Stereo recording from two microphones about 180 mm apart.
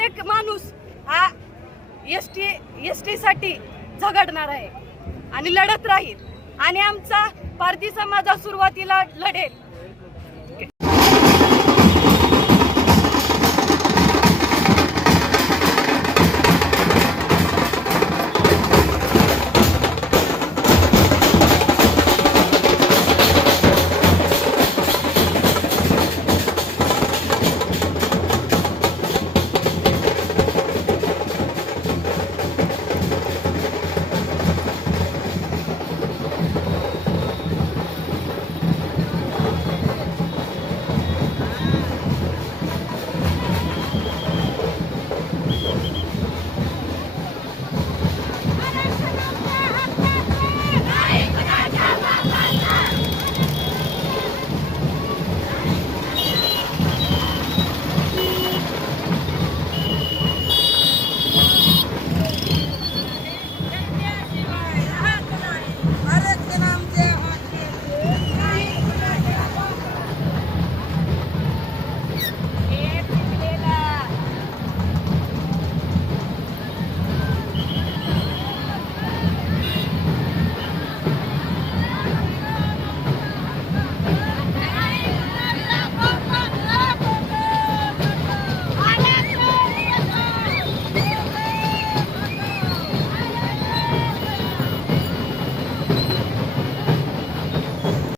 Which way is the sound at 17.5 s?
10° left (ahead or behind).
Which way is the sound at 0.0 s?
10° right (ahead or behind).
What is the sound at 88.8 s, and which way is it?
Boat, 15° left (ahead or behind).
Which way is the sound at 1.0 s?
10° right (ahead or behind).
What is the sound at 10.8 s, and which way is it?
Music, 20° right (ahead or behind).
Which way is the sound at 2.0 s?
10° right (ahead or behind).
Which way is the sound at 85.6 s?
5° right (ahead or behind).